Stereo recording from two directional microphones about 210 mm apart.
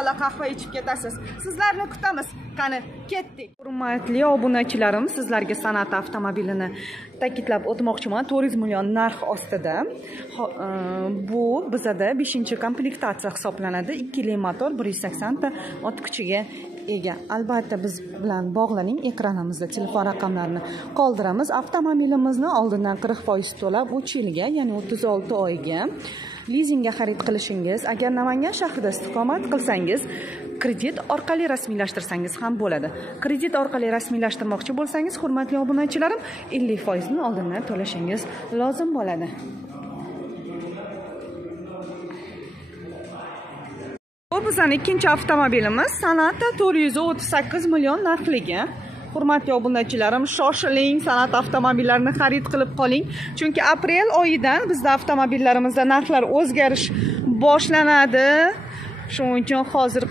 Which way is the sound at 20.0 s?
20° right (ahead or behind).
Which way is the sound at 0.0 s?
Centre (ahead or behind).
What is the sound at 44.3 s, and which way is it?
Speech, 5° left (ahead or behind).